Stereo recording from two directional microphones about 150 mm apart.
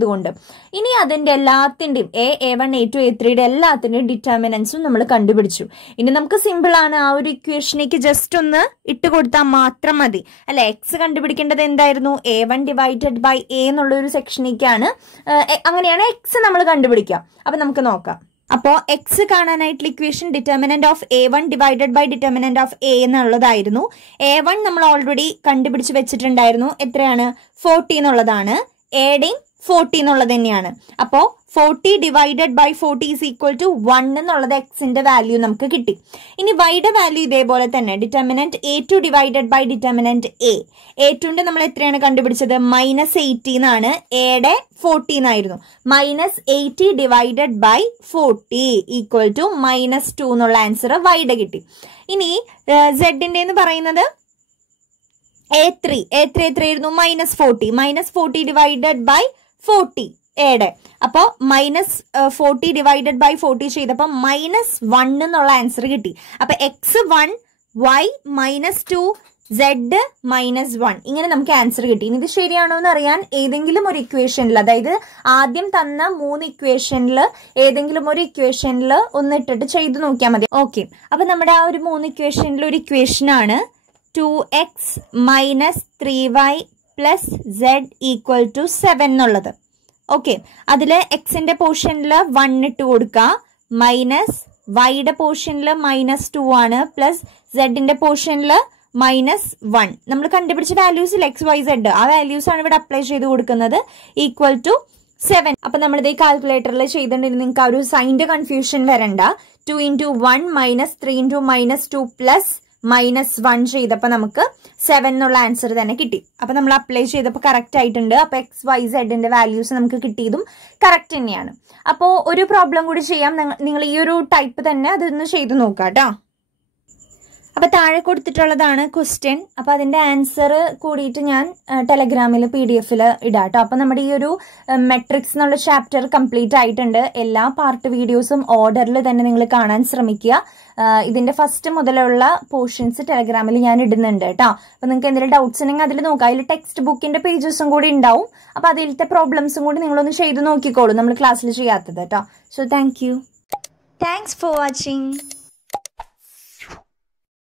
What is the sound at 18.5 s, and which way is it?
Speech, 45° right (ahead or behind).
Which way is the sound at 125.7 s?
45° right (ahead or behind).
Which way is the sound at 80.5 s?
55° right (ahead or behind).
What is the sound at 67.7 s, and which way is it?
A woman's voice, 60° right (ahead or behind).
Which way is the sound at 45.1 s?
40° right (ahead or behind).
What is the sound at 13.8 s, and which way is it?
Speech, 30° left (ahead or behind).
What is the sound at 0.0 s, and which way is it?
Speech, 35° left (ahead or behind).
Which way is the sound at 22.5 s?
50° right (ahead or behind).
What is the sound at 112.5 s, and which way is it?
A woman's voice, 25° right (ahead or behind).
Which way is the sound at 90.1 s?
45° right (ahead or behind).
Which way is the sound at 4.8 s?
30° left (ahead or behind).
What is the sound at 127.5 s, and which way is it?
A woman's voice, 45° right (ahead or behind).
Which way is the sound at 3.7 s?
30° left (ahead or behind).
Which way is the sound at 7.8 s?
60° left (ahead or behind).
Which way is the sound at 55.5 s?
50° right (ahead or behind).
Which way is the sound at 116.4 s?
45° right (ahead or behind).